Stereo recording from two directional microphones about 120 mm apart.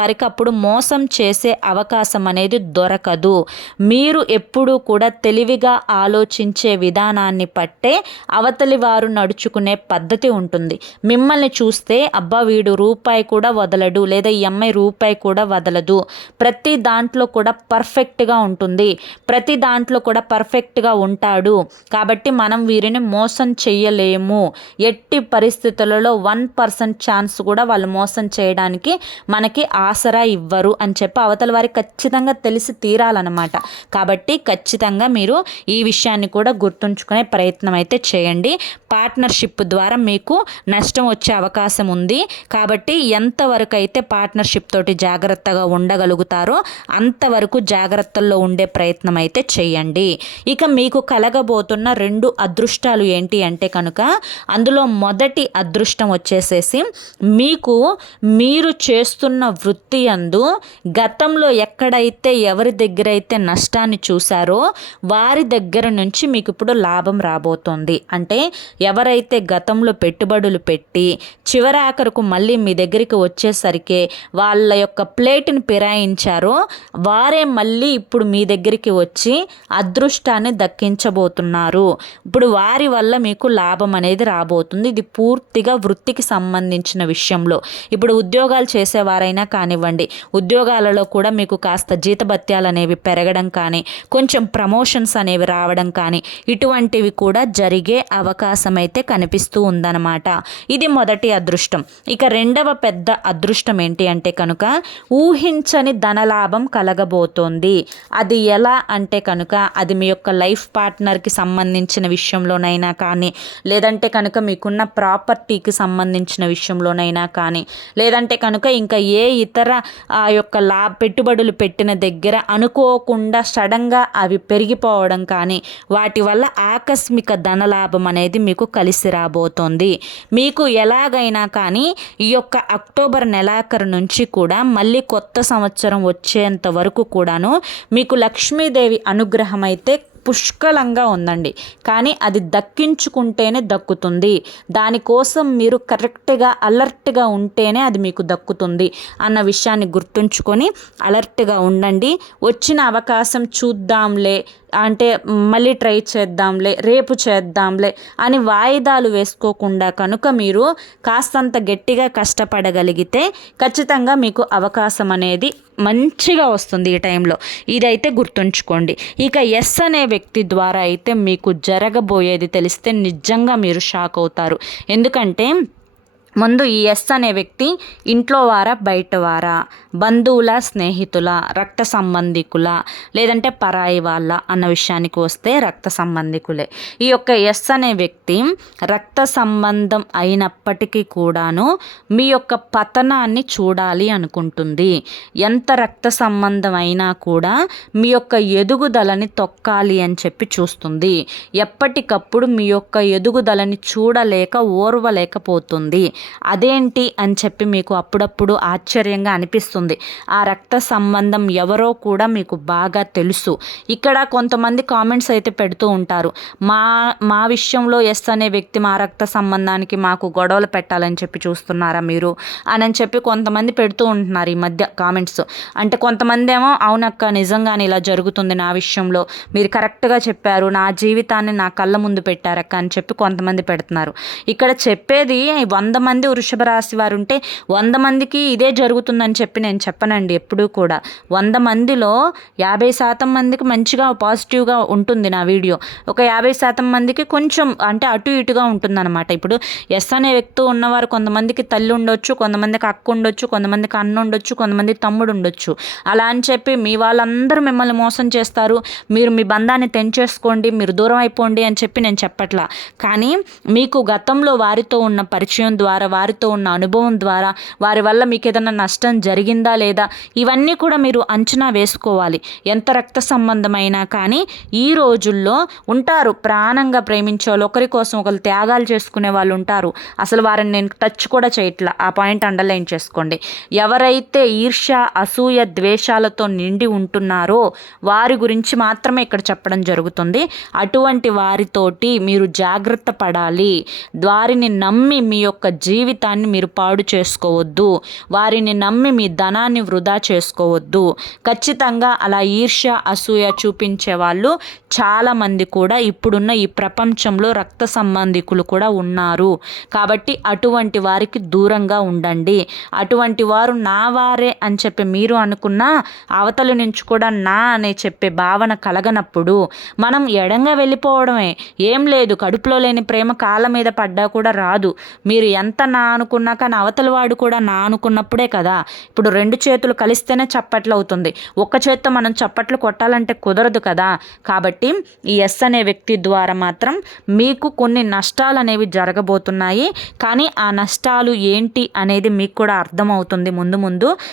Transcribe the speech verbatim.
వారికి అప్పుడు మోసం చేసే అవకాశం అనేది దొరకదు. మీరు ఎప్పుడూ కూడా తెలివిగా ఆలోచించే విధానాన్ని పట్టే అవతలి వారు నడుచుకునే పద్ధతి ఉంటుంది. మిమ్మల్ని చూస్తే అబ్బా వీడు రూపాయి కూడా వదలడు, లేదా ఈ అమ్మాయి రూపాయి కూడా వదలదు, ప్రతి దాంట్లో కూడా పర్ఫెక్ట్గా ఉంటుంది, ప్రతి దాంట్లో కూడా పర్ఫెక్ట్గా ఉంటాడు, కాబట్టి మనం వీరిని మోసం చేయలేము, ఎట్టి పరిస్థితులలో వన్ పర్సెంట్ ఛాన్స్ కూడా వాళ్ళు మోసం చేయడానికి మనకి ఆసరా ఇవ్వరు అని చెప్పి అవతల వారికి ఖచ్చితంగా తెలిసి తీరాలన్నమాట. కాబట్టి ఖచ్చితంగా మీరు ఈ విషయాన్ని కూడా గుర్తుంచుకునే ప్రయత్నం అయితే చేయండి. పార్ట్నర్షిప్ ద్వారా మీకు నష్టం వచ్చే అవకాశం ఉంది. కాబట్టి ఎంతవరకు అయితే పార్ట్నర్షిప్ తోటి జాగ్రత్తగా ఉండగలుగుతారో అంతవరకు జాగ్రత్తల్లో ఉండే ప్రయత్నం అయితే చేయండి. ఇక మీకు కలగబోతున్న రెండు అదృష్టాలు ఏంటి అంటే కనుక అందులో మొదటి అదృష్టం వచ్చేసేసి మీకు మీరు చేస్తున్న వృత్తి యందు గతంలో ఎక్కడైతే ఎవరి దగ్గర అయితే నష్టాన్ని చూసారో వారి దగ్గర నుంచి మీకు ఇప్పుడు లాభం రాబోతోంది. అంటే ఎవరైతే గతంలో పెట్టుబడులు పెట్టి చివరాఖరకు మళ్ళీ మీ దగ్గరికి వచ్చేసరికి వాళ్ళ యొక్క ప్లేట్ని ఫిరాయించారో వారే మళ్ళీ ఇప్పుడు మీ దగ్గరికి వచ్చి అదృష్టాన్ని దక్కించబోతున్నారు. ఇప్పుడు వారి వల్ల మీకు లాభం అనేది రాబోతుంది. ఇది పూర్తిగా వృత్తికి సంబంధించిన విషయంలో. ఇప్పుడు ఉద్యోగాలు చేసేవారైనా కానివ్వండి, ఉద్యోగాలలో కూడా మీకు కాస్త జీతభత్యాలు అనేవి పెరగడం కానీ, కొంచెం ప్రమోషన్స్ అనేవి రావడం కానీ ఇటువంటివి కూడా జరిగే అవకాశం అయితే కనిపిస్తూ ఉందన్నమాట. ఇది మొదటి అదృష్టం. ఇక రెండవ పెద్ద అదృష్టం ఏంటి అంటే కనుక ఊహించని ధనలాభం కలగబోతోంది. అది ఎలా అంటే కనుక అది మీ యొక్క లైఫ్ పార్ట్నర్కి సంబంధించిన విషయంలోనైనా కానీ, లేదంటే కనుక మీకున్న ప్రాపర్టీకి సంబంధించిన విషయంలోనైనా కానీ, లేదంటే కనుక ఇంకా ఏ ఇతర ఆ యొక్క లాభ పెట్టుబడులు పెట్టిన దగ్గర అనుకోకుండా సడన్గా అవి పెరిగిపోవడం కానీ వాటి వల్ల ఆకస్మిక ధనలాభం అనేది మీకు కలిసి రాబోతోంది. మీకు ఎలాగైనా కానీ ఈ యొక్క అక్టోబర్ నెలాఖరు నుంచి కూడా మళ్ళీ కొత్త సంవత్సరం వచ్చేంత వరకు కూడాను మీకు లక్ష్మీదేవి అనుగ్రహం అయితే పుష్కలంగా ఉందండి. కానీ అది దక్కించుకుంటేనే దక్కుతుంది. దానికోసం మీరు కరెక్ట్గా అలర్ట్గా ఉంటేనే అది మీకు దక్కుతుంది అన్న విషయాన్ని గుర్తుంచుకొని అలర్ట్గా ఉండండి. వచ్చిన అవకాశం చూద్దాంలే అంటే మళ్ళీ ట్రై చేద్దాంలే, రేపు చేద్దాంలే అని వాయిదాలు వేసుకోకుండా కనుక మీరు కాస్తంత గట్టిగా కష్టపడగలిగితే ఖచ్చితంగా మీకు అవకాశం అనేది మంచిగా వస్తుంది ఈ టైంలో. ఇదైతే గుర్తుంచుకోండి. ఇక ఎస్ అనే వ్యక్తి ద్వారా అయితే మీకు జరగబోయేది తెలిస్తే నిజంగా మీరు షాక్ అవుతారు. ఎందుకంటే ముందు ఈ ఎస్ అనే వ్యక్తి ఇంట్లో వారా బయట వారా, బంధువుల స్నేహితుల, రక్త సంబంధికుల, లేదంటే పరాయి వాళ్ళ అన్న విషయానికి వస్తే రక్త సంబంధికులే. ఈ యొక్క ఎస్ అనే వ్యక్తి రక్త సంబంధం అయినప్పటికీ కూడాను మీ యొక్క పతనాన్ని చూడాలి అనుకుంటుంది. ఎంత రక్త సంబంధం అయినా కూడా మీ యొక్క ఎదుగుదలని తొక్కాలి అని చెప్పి చూస్తుంది. ఎప్పటికప్పుడు మీ యొక్క ఎదుగుదలని చూడలేక ఓర్వలేకపోతుంది. అదేంటి అని చెప్పి మీకు అప్పుడప్పుడు ఆశ్చర్యంగా అనిపిస్తుంది. ఆ రక్త సంబంధం ఎవరో కూడా మీకు బాగా తెలుసు. ఇక్కడ కొంతమంది కామెంట్స్ అయితే పెడుతూ ఉంటారు, మా మా విషయంలో ఎస్ అనే వ్యక్తి మా రక్త సంబంధానికి మాకు గొడవలు పెట్టాలని చెప్పి చూస్తున్నారా మీరు అని చెప్పి కొంతమంది పెడుతూ ఉంటున్నారు ఈ మధ్య కామెంట్స్. అంటే కొంతమంది ఏమో అవునక్క నిజంగానే ఇలా జరుగుతుంది నా విషయంలో, మీరు కరెక్ట్గా చెప్పారు, నా జీవితాన్ని నా కళ్ళ ముందు పెట్టారక్క అని చెప్పి కొంతమంది పెడుతున్నారు. ఇక్కడ చెప్పేది వంద మంది వృషభ రాశి వారు ఉంటే వంద మందికి ఇదే జరుగుతుందని చెప్పి నేను చెప్పనండి. ఎప్పుడూ కూడా వంద మందిలో యాభై శాతం మందికి మంచిగా పాజిటివ్గా ఉంటుంది నా వీడియో, ఒక యాభై శాతం మందికి కొంచెం అంటే అటు ఇటుగా ఉంటుందన్నమాట. ఇప్పుడు ఎస్ అనే వ్యక్తి ఉన్నవారు కొంతమందికి తల్లి ఉండొచ్చు, కొంతమందికి అక్క ఉండొచ్చు, కొంతమందికి అన్న ఉండొచ్చు, కొంతమందికి తమ్ముడు ఉండొచ్చు. అలా అని చెప్పి మీ వాళ్ళందరూ మిమ్మల్ని మోసం చేస్తారు, మీరు మీ బంధాన్ని తెంచేసుకోండి, మీరు దూరం అయిపోండి అని చెప్పి నేను చెప్పట్లా. కానీ మీకు గతంలో వారితో ఉన్న పరిచయం ద్వారా, వారితో ఉన్న అనుభవం ద్వారా, వారి వల్ల మీకు ఏదైనా నష్టం జరిగిందా లేదా, ఇవన్నీ కూడా మీరు అంచనా వేసుకోవాలి. ఎంత రక్త సంబంధమైనా కానీ ఈ రోజుల్లో ఉంటారు ప్రాణంగా ప్రేమించే వాళ్ళు, ఒకరి కోసం ఒకరు త్యాగాలు చేసుకునే వాళ్ళు ఉంటారు. అసలు వారిని నేను టచ్ కూడా చేయట్లా, ఆ పాయింట్ అండర్లైన్ చేసుకోండి. ఎవరైతే ఈర్ష్య, అసూయ, ద్వేషాలతో నిండి ఉంటున్నారో వారి గురించి మాత్రమే ఇక్కడ చెప్పడం జరుగుతుంది. అటువంటి వారితోటి మీరు జాగ్రత్త పడాలి. వారిని నమ్మి మీ యొక్క జీవితాన్ని మీరు పాడు చేసుకోవద్దు, వారిని నమ్మి మీ ధనాన్ని వృధా చేసుకోవద్దు. ఖచ్చితంగా అలా ఈర్ష్య, అసూయ చూపించే వాళ్ళు చాలామంది కూడా ఇప్పుడున్న ఈ ప్రపంచంలో రక్త సంబంధికులు కూడా ఉన్నారు. కాబట్టి అటువంటి వారికి దూరంగా ఉండండి. అటువంటి వారు నా వారే అని చెప్పి మీరు అనుకున్నా అవతల నుంచి కూడా నా అనే చెప్పే భావన కలగనప్పుడు మనం ఎడంగా వెళ్ళిపోవడమే. ఏం లేదు, కడుపులో లేని ప్రేమ కాళ్ళ మీద పడ్డా కూడా రాదు. మీరు ఎంత నా అనుకున్నా కానీ అవతల వాడు కూడా నా అనుకున్నప్పుడే కదా. ఇప్పుడు రెండు చేతులు కలిస్తేనే చప్పట్లు అవుతుంది, ఒక్క చేత్తో మనం చప్పట్లు కొట్టాలంటే కుదరదు కదా. కాబట్టి ఈ ఎస్ అనే వ్యక్తి ద్వారా మాత్రం మీకు కొన్ని నష్టాలు అనేవి జరగబోతున్నాయి. కానీ ఆ నష్టాలు ఏంటి అనేది మీకు కూడా అర్థమవుతుంది ముందు ముందు.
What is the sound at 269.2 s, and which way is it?
Speech, 40° right (ahead or behind).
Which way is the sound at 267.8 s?
20° right (ahead or behind).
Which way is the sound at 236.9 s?
35° right (ahead or behind).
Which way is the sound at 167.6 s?
70° right (ahead or behind).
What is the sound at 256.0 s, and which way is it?
Speech, 20° right (ahead or behind).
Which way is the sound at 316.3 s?
45° right (ahead or behind).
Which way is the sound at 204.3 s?
35° right (ahead or behind).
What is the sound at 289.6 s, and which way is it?
Speech, 45° right (ahead or behind).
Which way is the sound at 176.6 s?
10° right (ahead or behind).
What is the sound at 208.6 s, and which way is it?
Speech, 30° right (ahead or behind).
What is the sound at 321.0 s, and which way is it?
Speech, 40° right (ahead or behind).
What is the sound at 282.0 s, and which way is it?
Speech, 5° right (ahead or behind).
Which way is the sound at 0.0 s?
80° right.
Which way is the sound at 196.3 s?
5° right (ahead or behind).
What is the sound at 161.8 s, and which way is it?
Speech, 70° right (ahead or behind).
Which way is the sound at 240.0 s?
25° right (ahead or behind).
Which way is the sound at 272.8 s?
35° right (ahead or behind).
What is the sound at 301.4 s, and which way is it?
Speech, 30° right (ahead or behind).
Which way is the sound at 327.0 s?
55° right (ahead or behind).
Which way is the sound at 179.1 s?
25° right (ahead or behind).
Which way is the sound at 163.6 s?
35° right (ahead or behind).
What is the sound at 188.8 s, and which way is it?
Speech, 30° right (ahead or behind).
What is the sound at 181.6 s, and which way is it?
Speech, 50° right (ahead or behind).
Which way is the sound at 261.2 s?
45° right (ahead or behind).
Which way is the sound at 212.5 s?
40° right (ahead or behind).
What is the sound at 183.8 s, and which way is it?
Speech, 50° right (ahead or behind).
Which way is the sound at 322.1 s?
40° right (ahead or behind).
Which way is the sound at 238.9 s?
35° right (ahead or behind).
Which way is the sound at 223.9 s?
30° right (ahead or behind).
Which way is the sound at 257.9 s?
40° right (ahead or behind).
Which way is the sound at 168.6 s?
90° right.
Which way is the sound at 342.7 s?
25° right (ahead or behind).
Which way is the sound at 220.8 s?
40° right (ahead or behind).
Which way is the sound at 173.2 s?
60° right (ahead or behind).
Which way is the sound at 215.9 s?
30° right (ahead or behind).